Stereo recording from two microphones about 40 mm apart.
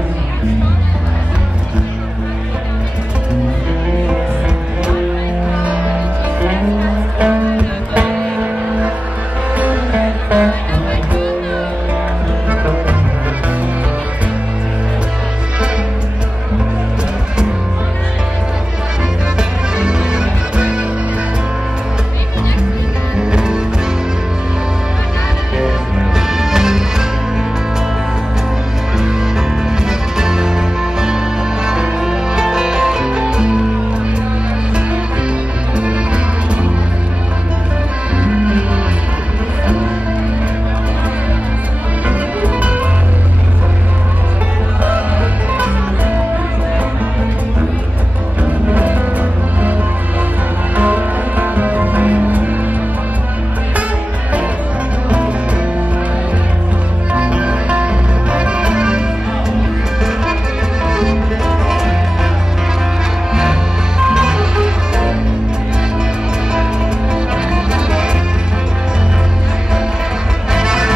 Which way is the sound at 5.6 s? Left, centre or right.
Right.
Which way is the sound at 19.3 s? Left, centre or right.
Right.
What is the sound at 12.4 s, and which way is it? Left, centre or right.
Music, right.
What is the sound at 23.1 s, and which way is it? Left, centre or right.
Music, right.